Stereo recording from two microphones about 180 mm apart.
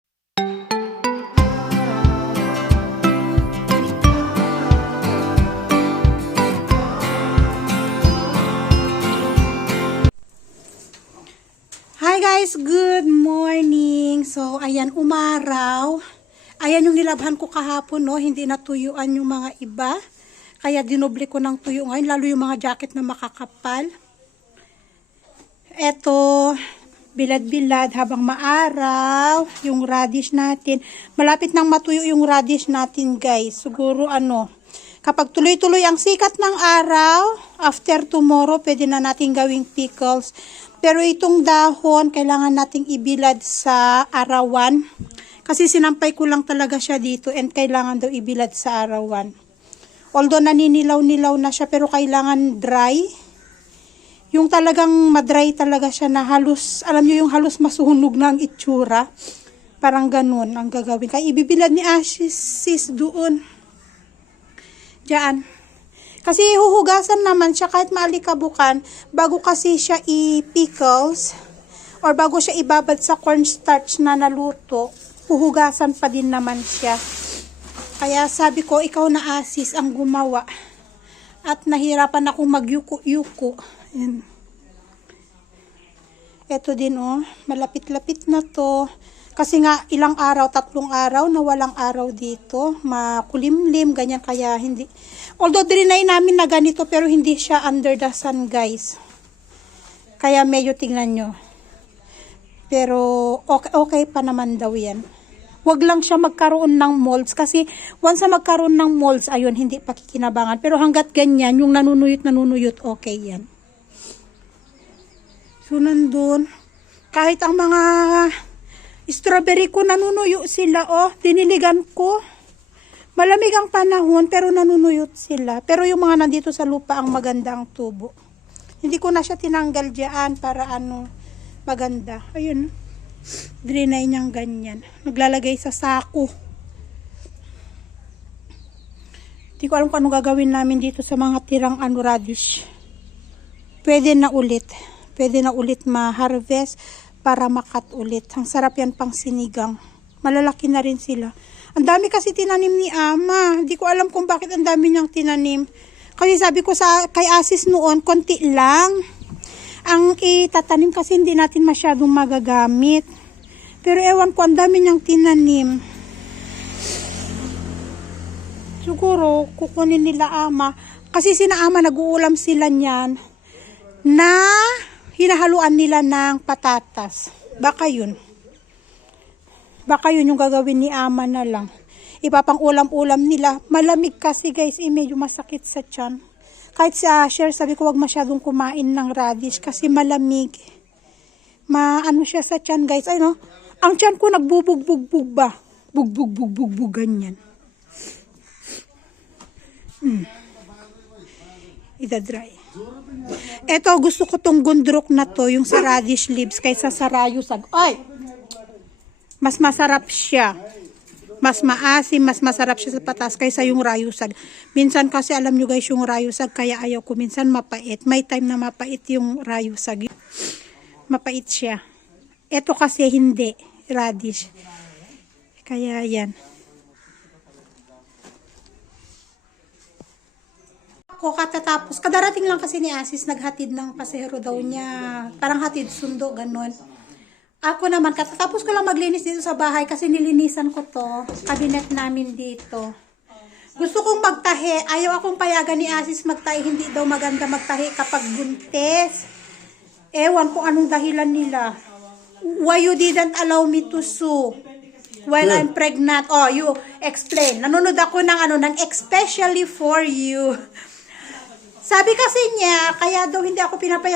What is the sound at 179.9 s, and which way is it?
A woman's voice, 10° right (ahead or behind).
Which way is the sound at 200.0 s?
10° right (ahead or behind).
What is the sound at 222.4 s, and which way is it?
Speech, 10° right (ahead or behind).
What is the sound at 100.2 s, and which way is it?
Speech, 5° right (ahead or behind).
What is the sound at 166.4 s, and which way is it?
Vehicle, 90° right.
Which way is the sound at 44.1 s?
Centre (ahead or behind).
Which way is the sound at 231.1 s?
5° right (ahead or behind).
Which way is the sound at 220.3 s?
5° right (ahead or behind).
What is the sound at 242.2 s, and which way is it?
A woman's voice, 10° left (ahead or behind).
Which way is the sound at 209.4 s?
15° right (ahead or behind).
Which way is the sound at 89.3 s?
Centre (ahead or behind).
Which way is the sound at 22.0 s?
Centre (ahead or behind).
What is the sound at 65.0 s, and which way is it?
A woman's voice, centre (ahead or behind).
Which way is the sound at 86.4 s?
Centre (ahead or behind).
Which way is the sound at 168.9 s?
10° right (ahead or behind).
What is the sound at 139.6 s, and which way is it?
A woman's voice, 10° right (ahead or behind).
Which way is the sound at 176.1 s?
5° right (ahead or behind).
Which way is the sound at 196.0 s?
25° right (ahead or behind).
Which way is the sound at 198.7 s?
10° right (ahead or behind).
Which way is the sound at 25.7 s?
5° right (ahead or behind).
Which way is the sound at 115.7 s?
5° left (ahead or behind).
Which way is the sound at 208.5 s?
25° right (ahead or behind).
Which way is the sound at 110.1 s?
5° right (ahead or behind).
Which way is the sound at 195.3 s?
15° right (ahead or behind).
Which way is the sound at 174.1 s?
5° right (ahead or behind).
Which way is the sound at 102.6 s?
5° right (ahead or behind).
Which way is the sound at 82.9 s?
25° right (ahead or behind).